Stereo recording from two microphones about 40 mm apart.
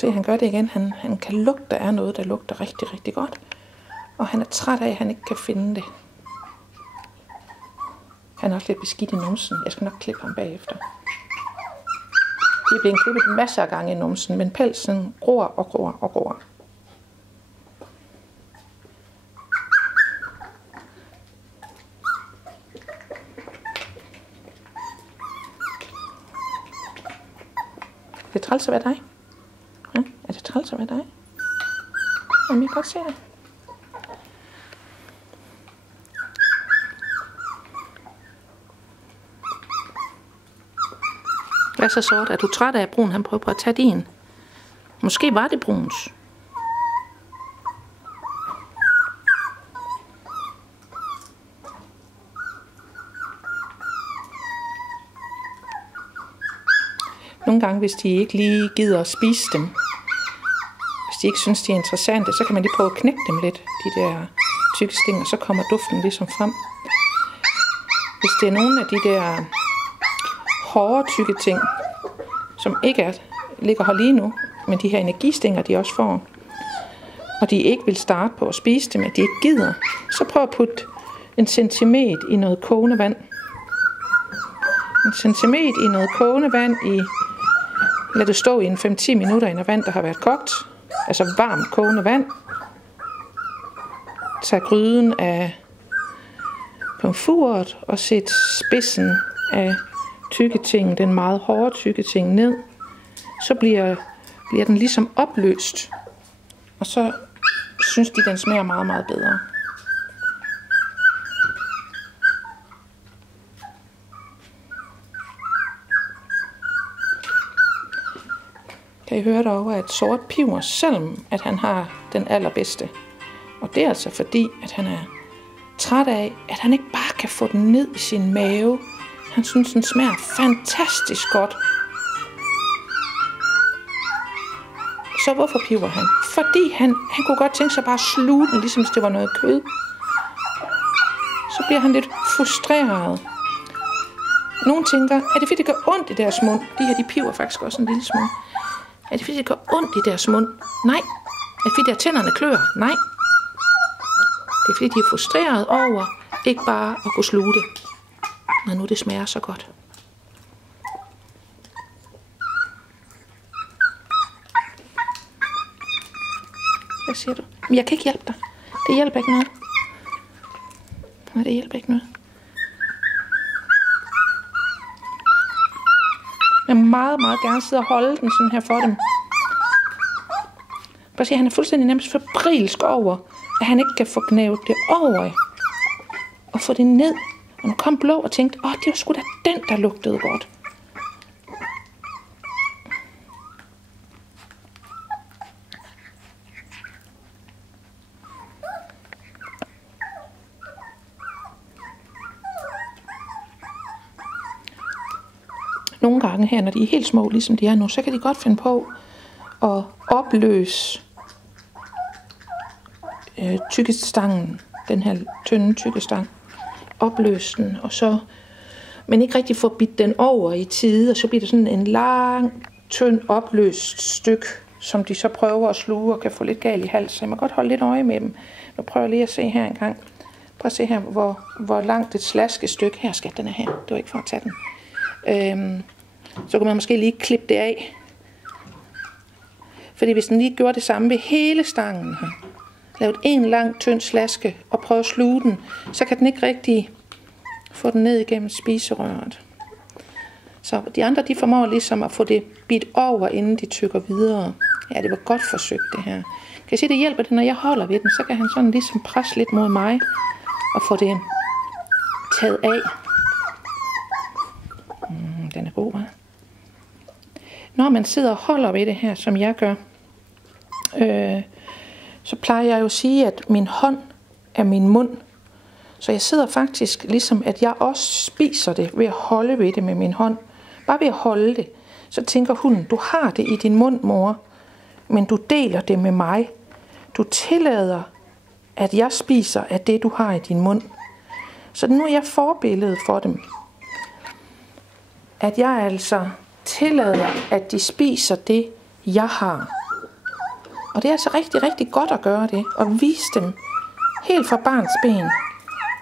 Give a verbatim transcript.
Se, han gør det igen. Han, han kan lugte, der er noget, der lugter rigtig, rigtig godt. Og han er træt af, at han ikke kan finde det. Han er også lidt beskidt i numsen. Jeg skal nok klippe ham bagefter. De er blevet klippet masser af gange i numsen, men pelsen gror og gror og gror. Er det træls at være dig? Ja, er det træls at være dig? Jamen, jeg kan godt se det. Hvad så sort? Er du træt af, at brun han prøver på at tage din? Måske var det bruns. Nogle gange, hvis de ikke lige gider at spise dem, hvis de ikke synes, de er interessante, så kan man lige prøve at knække dem lidt, de der tykke stænger, så kommer duften ligesom frem. Hvis det er nogle af de der hårde, tykke ting, som ikke er, ligger her lige nu, men de her energistænger, de også får, og de ikke vil starte på at spise dem, at de ikke gider, så prøv at putte en centimeter i noget kogende vand. En centimeter i noget kogende vand i, lad det stå i en fem til ti minutter i noget vand, der har været kogt, altså varmt kogende vand. Tag gryden af komfuret og sæt spidsen af tykke ting, den meget hårde tykke ting ned, så bliver, bliver den ligesom opløst, og så synes de, den smager meget, meget bedre. Kan I høre derovre, at sort piver, selvom at han har den allerbedste, og det er altså fordi, at han er træt af, at han ikke bare kan få den ned i sin mave. Han synes, den smager fantastisk godt. Så hvorfor piver han? Fordi han, han kunne godt tænke sig bare at sluge den, ligesom hvis det var noget kød. Så bliver han lidt frustreret. Nogle tænker, er det fordi det gør ondt i deres mund? De her, de piver faktisk også en lille smule. Er det fordi det gør ondt i deres mund? Nej. Er det fordi der tænderne klør? Nej. Det er fordi de er frustreret over ikke bare at kunne sluge det, når nu det smager så godt. Hvad siger du? Men jeg kan ikke hjælpe dig. Det hjælper ikke noget. Nej, det hjælper ikke noget. Jeg vil meget, meget gerne sidde og holde den sådan her for dem. Bare se, han er fuldstændig nærmest febrilsk over, at han ikke kan få knævet det over og få det ned. Og nu kom Blå og tænkte, åh, det var sgu da den, der lugtede godt. Nogle gange her, når de er helt små, ligesom de er nu, så kan de godt finde på at opløse øh, tykkestangen, den her tynde tykkestang, opløse den, og så, men ikke rigtig få bidt den over i tide, og så bliver det sådan en lang, tynd, opløst stykke, som de så prøver at sluge og kan få lidt galt i hals. Så jeg må godt holde lidt øje med dem. Nu prøver jeg lige at se her en gang. Prøv at se her, hvor, hvor langt et slaskestykke her, skat, den er her. Det var ikke for at tage den. Øhm, så kan man måske lige klippe det af. Fordi hvis den lige gjorde det samme ved hele stangen her, lavet en lang tynd slaske og prøve at sluge den, så kan den ikke rigtig få den ned igennem spiserøret. Så de andre, de formår ligesom at få det bidt over, inden de tykker videre. Ja, det var godt forsøgt det her. Kan jeg se, det hjælper det, når jeg holder ved den, så kan han sådan ligesom presse lidt mod mig og få det taget af. Mm, den er god, hva'? Når man sidder og holder ved det her, som jeg gør, øh, så plejer jeg jo at sige, at min hånd er min mund. Så jeg sidder faktisk ligesom, at jeg også spiser det ved at holde ved det med min hånd. Bare ved at holde det, så tænker hunden, du har det i din mund, mor, men du deler det med mig. Du tillader, at jeg spiser af det, du har i din mund. Så nu er jeg forbilledet for dem. At jeg altså tillader, at de spiser det, jeg har. Og det er altså rigtig, rigtig godt at gøre det, og vise dem helt fra barns ben,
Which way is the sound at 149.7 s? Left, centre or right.
Centre.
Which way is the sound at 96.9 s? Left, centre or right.
Centre.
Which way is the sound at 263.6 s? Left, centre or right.
Left.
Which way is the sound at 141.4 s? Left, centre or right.
Centre.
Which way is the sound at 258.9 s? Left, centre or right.
Right.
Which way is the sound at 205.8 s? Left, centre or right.
Left.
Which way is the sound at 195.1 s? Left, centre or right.
Centre.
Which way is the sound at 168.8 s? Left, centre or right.
Left.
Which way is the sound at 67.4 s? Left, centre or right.
Centre.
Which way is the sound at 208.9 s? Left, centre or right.
Centre.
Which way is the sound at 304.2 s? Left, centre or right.
Centre.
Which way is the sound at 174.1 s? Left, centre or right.
Centre.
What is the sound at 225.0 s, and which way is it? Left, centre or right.
Speech, centre.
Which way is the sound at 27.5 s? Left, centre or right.
Right.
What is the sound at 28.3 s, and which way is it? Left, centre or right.
Speech, right.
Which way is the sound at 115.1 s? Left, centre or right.
Right.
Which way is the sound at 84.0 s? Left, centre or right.
Right.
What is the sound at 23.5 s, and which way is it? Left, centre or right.
Cat, centre.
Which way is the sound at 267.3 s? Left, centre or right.
Right.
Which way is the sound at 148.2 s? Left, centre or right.
Centre.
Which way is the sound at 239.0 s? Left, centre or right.
Right.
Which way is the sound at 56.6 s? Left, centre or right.
Centre.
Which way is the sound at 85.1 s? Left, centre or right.
Left.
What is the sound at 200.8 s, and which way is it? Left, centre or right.
Dog, centre.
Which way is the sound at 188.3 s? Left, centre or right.
Centre.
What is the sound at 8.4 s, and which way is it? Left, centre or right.
Speech, centre.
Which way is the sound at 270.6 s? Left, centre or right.
Right.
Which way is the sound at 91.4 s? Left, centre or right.
Left.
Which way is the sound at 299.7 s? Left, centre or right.
Centre.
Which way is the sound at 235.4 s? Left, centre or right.
Centre.